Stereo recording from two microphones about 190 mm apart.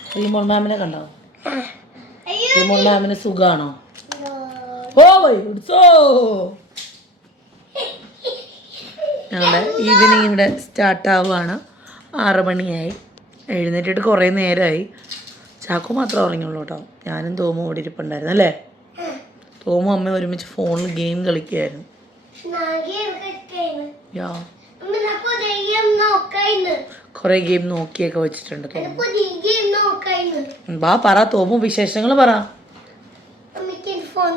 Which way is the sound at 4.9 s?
25° left (ahead or behind).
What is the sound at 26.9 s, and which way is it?
Speech, 5° right (ahead or behind).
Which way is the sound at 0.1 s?
35° left (ahead or behind).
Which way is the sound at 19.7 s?
Centre (ahead or behind).